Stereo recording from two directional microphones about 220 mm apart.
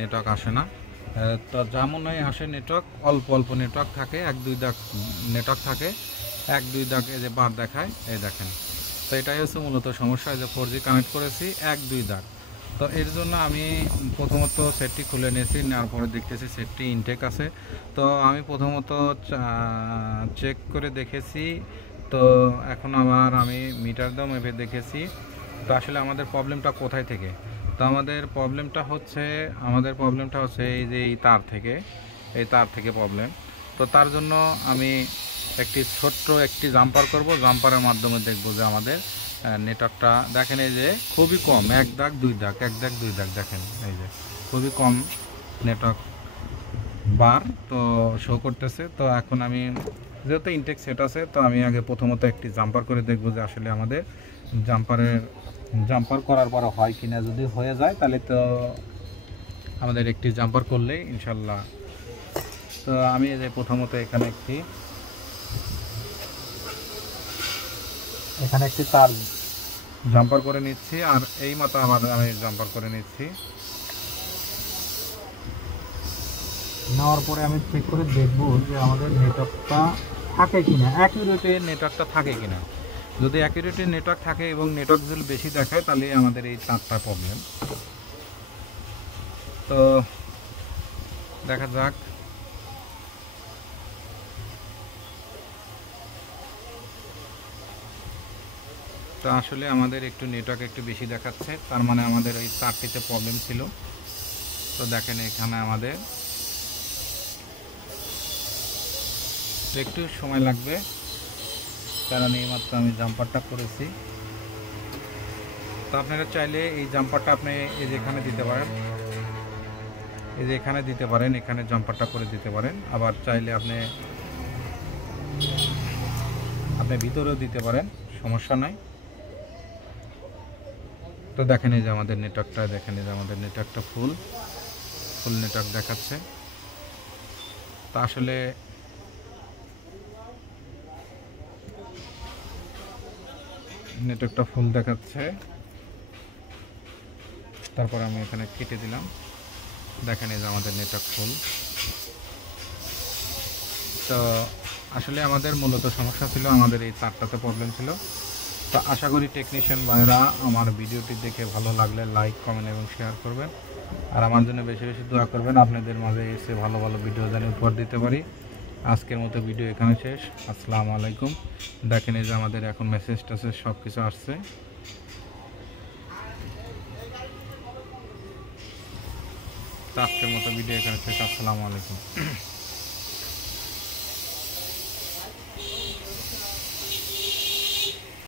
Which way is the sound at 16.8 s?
45° left (ahead or behind).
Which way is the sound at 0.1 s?
45° left (ahead or behind).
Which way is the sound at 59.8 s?
50° left (ahead or behind).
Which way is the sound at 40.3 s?
55° left (ahead or behind).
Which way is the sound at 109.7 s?
45° left (ahead or behind).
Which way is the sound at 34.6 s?
50° left (ahead or behind).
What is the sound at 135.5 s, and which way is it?
Speech, 55° left (ahead or behind).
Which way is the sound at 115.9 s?
45° left (ahead or behind).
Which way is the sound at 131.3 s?
40° left (ahead or behind).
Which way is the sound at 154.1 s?
50° left (ahead or behind).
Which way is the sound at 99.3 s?
45° left (ahead or behind).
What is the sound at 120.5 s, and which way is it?
A man's voice, 40° left (ahead or behind).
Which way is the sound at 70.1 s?
45° left (ahead or behind).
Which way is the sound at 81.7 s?
50° left (ahead or behind).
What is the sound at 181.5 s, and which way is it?
A man's voice, 45° left (ahead or behind).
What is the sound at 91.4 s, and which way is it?
Speech, 45° left (ahead or behind).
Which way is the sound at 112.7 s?
40° left (ahead or behind).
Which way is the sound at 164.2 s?
45° left (ahead or behind).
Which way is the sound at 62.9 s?
35° left (ahead or behind).